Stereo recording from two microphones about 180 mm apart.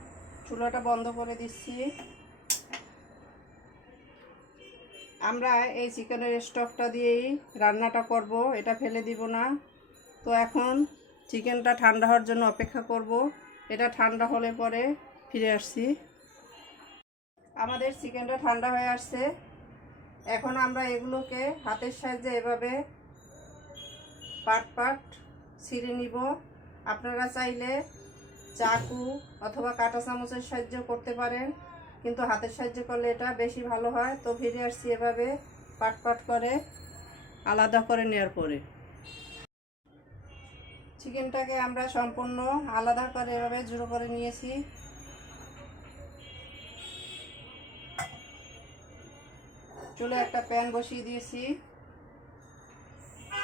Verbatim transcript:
চুলাটা বন্ধ করে দিচ্ছি। আমরা এই চিকেনের স্টকটা দিয়েই রান্নাটা করব, এটা ফেলে দিব না। তো এখন চিকেনটা ঠান্ডা হওয়ার জন্য অপেক্ষা করব। এটা ঠান্ডা হলে পরে ফিরে আসছি। আমাদের চিকেনটা ঠান্ডা হয়ে আসছে। এখন আমরা এগুলোকে হাতের সাহায্যে এভাবে পাট পাট ছিঁড়ে নিব। আপনারা চাইলে চাকু অথবা কাঁটা চামচের সাহায্য করতে পারেন, কিন্তু হাতের সাহায্য করলে এটা বেশি ভালো হয়। তো ফিরে আসছি এভাবে পাট পাট করে আলাদা করে নেওয়ার পরে। চিকেনটাকে আমরা সম্পূর্ণ আলাদা করে এভাবে জুড়ো করে নিয়েছি। চুলে একটা প্যান বসিয়ে দিয়েছি।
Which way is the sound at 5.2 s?
40° left (ahead or behind).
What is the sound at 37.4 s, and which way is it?
Speech, 50° left (ahead or behind).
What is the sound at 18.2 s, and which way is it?
Speech, 20° left (ahead or behind).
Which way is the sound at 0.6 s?
30° left (ahead or behind).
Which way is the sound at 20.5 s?
15° left (ahead or behind).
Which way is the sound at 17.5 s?
45° left (ahead or behind).